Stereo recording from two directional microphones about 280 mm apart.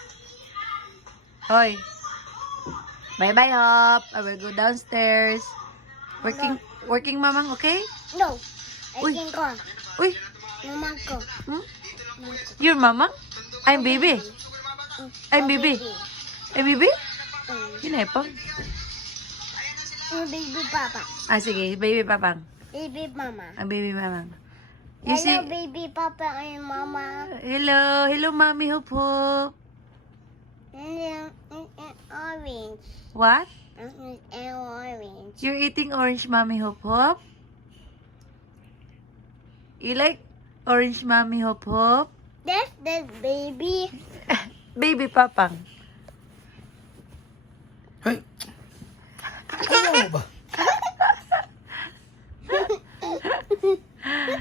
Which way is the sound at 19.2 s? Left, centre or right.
Left.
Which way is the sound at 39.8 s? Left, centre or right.
Centre.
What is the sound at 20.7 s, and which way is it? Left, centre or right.
A child's voice, centre.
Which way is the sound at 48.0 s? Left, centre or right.
Centre.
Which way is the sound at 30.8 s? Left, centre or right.
Centre.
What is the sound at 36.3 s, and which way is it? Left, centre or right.
Speech, centre.